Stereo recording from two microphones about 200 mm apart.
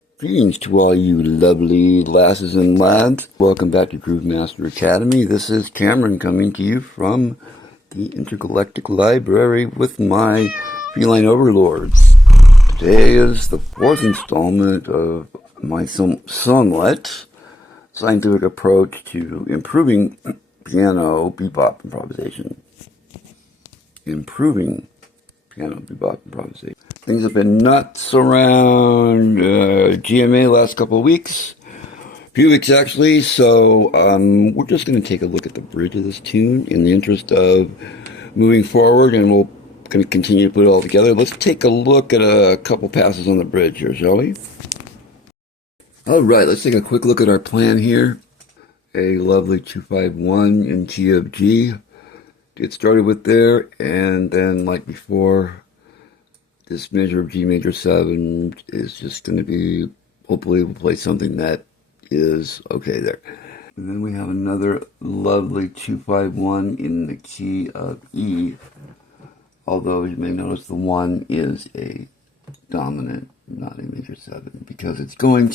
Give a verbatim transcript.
Greetings to all you lovely lasses and lads. Welcome back to Groove Master Academy. This is Cameron coming to you from the Intergalactic Library with my feline overlords. Today is the fourth installment of my som somewhat scientific approach to improving piano bebop improvisation. Improving piano bebop improvisation. Things have been nuts around uh, G M A last couple of weeks, a few weeks actually, so um, we're just going to take a look at the bridge of this tune in the interest of moving forward, and we're going to continue to put it all together. Let's take a look at a couple passes on the bridge here, shall we? Alright, let's take a quick look at our plan here. A lovely two five one in G of G. Get started with there, and then like before, this measure of G major seven is just going to be, hopefully we'll play something that is okay there. And then we have another lovely two five one in the key of E, although you may notice the one is a dominant, not a major seven, because it's going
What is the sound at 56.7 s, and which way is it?
Speech, 55° left (ahead or behind).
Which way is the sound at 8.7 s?
10° right (ahead or behind).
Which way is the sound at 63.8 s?
35° left (ahead or behind).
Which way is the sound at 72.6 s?
45° left (ahead or behind).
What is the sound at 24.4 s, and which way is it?
Speech, 15° right (ahead or behind).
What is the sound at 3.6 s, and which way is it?
Speech, 25° left (ahead or behind).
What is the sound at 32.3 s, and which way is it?
Speech, 55° left (ahead or behind).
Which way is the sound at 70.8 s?
20° left (ahead or behind).